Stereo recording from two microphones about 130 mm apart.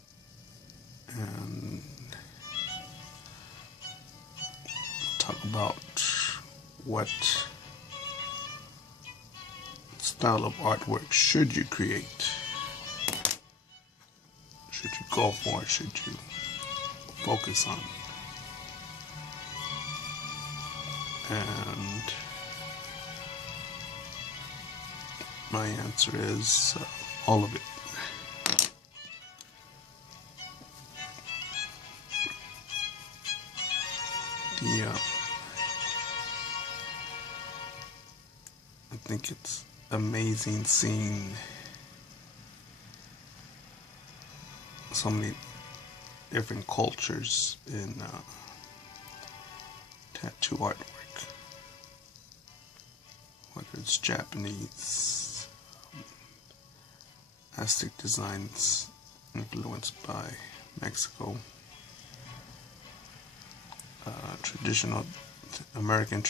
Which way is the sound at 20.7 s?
35° left (ahead or behind).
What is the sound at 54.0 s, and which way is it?
Speech, 25° left (ahead or behind).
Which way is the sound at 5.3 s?
30° left (ahead or behind).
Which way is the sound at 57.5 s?
20° left (ahead or behind).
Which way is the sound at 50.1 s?
20° left (ahead or behind).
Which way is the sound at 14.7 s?
20° left (ahead or behind).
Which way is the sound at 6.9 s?
25° left (ahead or behind).